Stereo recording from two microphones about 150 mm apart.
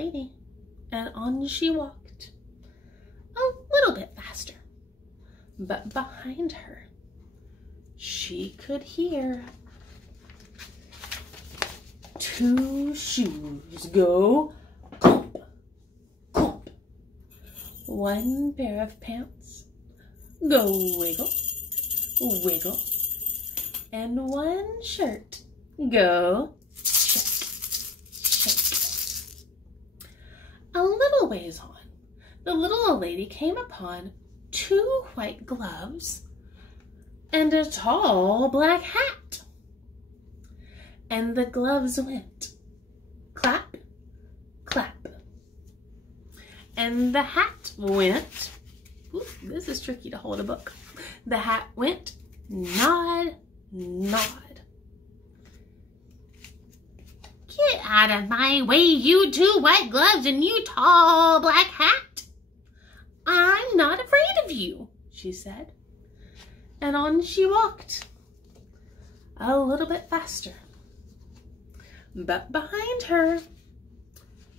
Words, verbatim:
lady, and on she walked, a little bit faster. But behind her, she could hear two shoes go clump, clump. One pair of pants go wiggle, wiggle. And one shirt go shake, shake. A little ways on, the little old lady came upon two white gloves and a tall black hat. And the gloves went clap, clap. And the hat went, ooh, this is tricky to hold a book. The hat went nod, nod. Get out of my way, you two white gloves and you tall black hat. I'm not afraid of you, she said. And on she walked, a little bit faster. But behind her,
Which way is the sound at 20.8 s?
Centre (ahead or behind).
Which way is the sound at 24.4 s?
10° right (ahead or behind).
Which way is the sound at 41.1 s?
10° right (ahead or behind).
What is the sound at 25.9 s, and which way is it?
A woman's voice, 10° right (ahead or behind).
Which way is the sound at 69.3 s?
20° right (ahead or behind).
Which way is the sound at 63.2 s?
15° right (ahead or behind).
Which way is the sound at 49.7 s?
10° right (ahead or behind).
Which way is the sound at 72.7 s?
10° left (ahead or behind).